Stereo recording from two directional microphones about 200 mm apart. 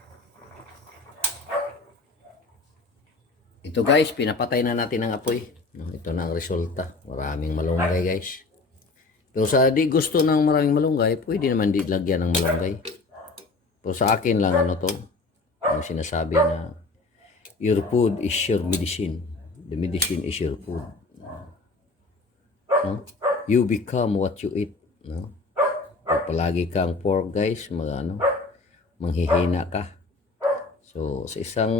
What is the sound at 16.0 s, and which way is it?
Speech, 35° left (ahead or behind).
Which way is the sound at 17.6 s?
35° left (ahead or behind).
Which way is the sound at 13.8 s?
40° left (ahead or behind).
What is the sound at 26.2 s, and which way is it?
Speech, 35° left (ahead or behind).